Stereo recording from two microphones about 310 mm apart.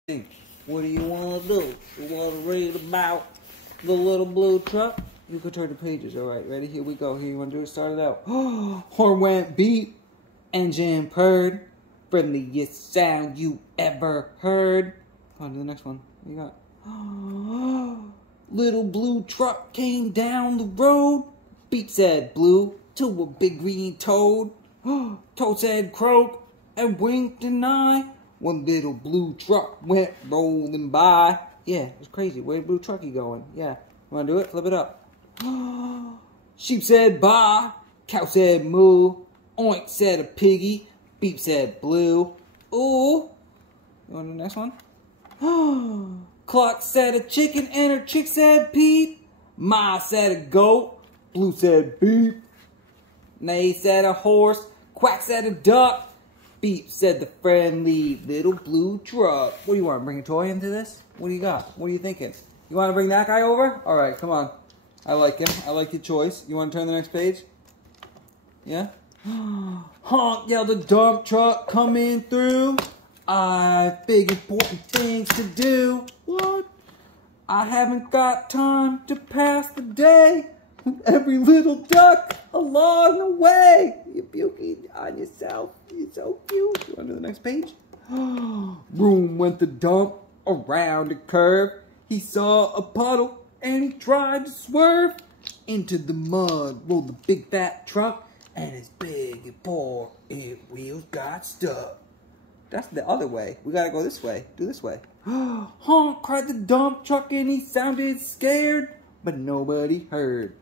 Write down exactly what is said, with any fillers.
What do you want to do? You want to read about the little blue truck? You can turn the pages. All right, ready? Here we go. Here, you want to do it? Start it out. Horn went beep, engine purred, friendliest sound you ever heard. On to the next one. What you got? Little blue truck came down the road. Beep said blue to a big green toad. Toad said croak and winked an eye. One little blue truck went rolling by. Yeah, it's crazy. Where'd blue trucky going? Yeah. You want to do it? Flip it up. Sheep said baa. Cow said moo. Oink said a piggy. Beep said blue. Ooh. You want to do the next one? Clock said a chicken and her chick said peep. Ma said a goat. Blue said beep. Neigh said a horse. Quack said a duck. Beep said the friendly little blue truck. What do you want? Bring a toy into this? What do you got? What are you thinking? You want to bring that guy over? All right, come on. I like him. I like your choice. You want to turn the next page? Yeah? Honk, yelled the dump truck coming through. I've big important things to do. What? I haven't got time to pass the day with every little duck along the way. You're puking on yourself. You're so cute. You want to do the next page? Room went the dump around a curve. He saw a puddle and he tried to swerve. Into the mud rolled the big fat truck, and his big important wheels got stuck. That's the other way. We gotta go this way. Do this way. Honk, cried the dump truck, and he sounded scared, but nobody heard.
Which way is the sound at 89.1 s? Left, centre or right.
Centre.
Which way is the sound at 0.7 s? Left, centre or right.
Left.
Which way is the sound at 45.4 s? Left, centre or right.
Centre.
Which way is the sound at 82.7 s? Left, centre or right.
Centre.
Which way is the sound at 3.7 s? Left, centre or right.
Left.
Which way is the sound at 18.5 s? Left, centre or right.
Centre.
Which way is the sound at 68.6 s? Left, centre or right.
Centre.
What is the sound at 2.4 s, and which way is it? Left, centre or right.
Speech, centre.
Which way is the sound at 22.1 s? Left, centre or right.
Centre.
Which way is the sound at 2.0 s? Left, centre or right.
Left.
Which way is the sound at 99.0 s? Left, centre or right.
Centre.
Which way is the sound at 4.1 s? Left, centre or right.
Centre.